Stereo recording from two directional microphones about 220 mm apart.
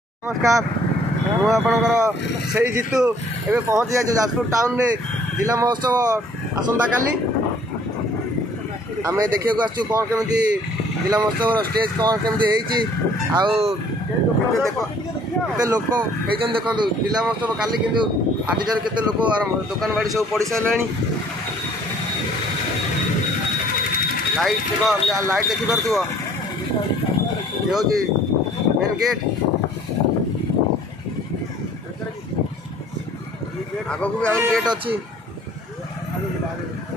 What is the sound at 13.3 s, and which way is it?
Speech, 20° right (ahead or behind).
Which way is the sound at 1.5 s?
5° right (ahead or behind).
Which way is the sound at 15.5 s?
15° right (ahead or behind).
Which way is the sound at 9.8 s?
5° right (ahead or behind).